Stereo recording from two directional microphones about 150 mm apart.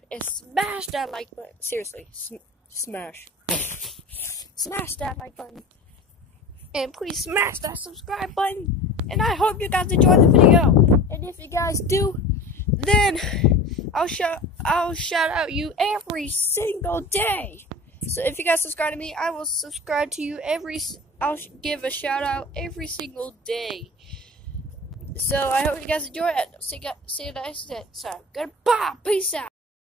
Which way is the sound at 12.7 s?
5° left (ahead or behind).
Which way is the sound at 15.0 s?
Centre (ahead or behind).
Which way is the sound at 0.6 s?
5° right (ahead or behind).